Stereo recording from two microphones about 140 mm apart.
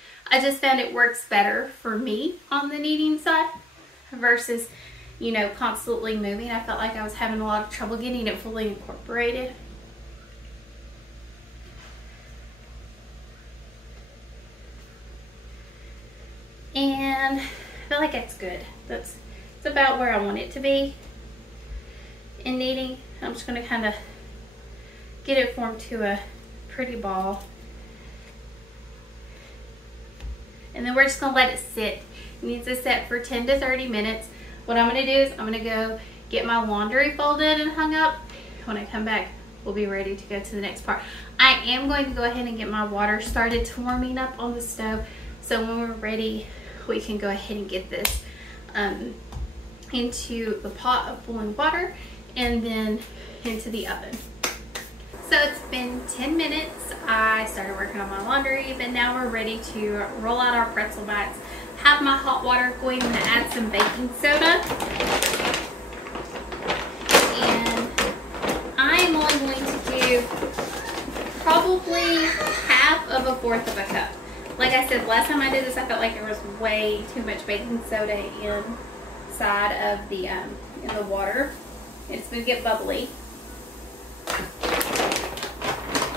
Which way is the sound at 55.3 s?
Centre (ahead or behind).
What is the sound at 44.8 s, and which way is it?
A woman's voice, 5° right (ahead or behind).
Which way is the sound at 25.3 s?
Centre (ahead or behind).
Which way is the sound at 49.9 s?
5° right (ahead or behind).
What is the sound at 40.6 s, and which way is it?
A woman's voice, centre (ahead or behind).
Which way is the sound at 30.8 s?
Centre (ahead or behind).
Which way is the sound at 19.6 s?
Centre (ahead or behind).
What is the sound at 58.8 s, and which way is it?
A woman's voice, centre (ahead or behind).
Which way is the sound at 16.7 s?
Centre (ahead or behind).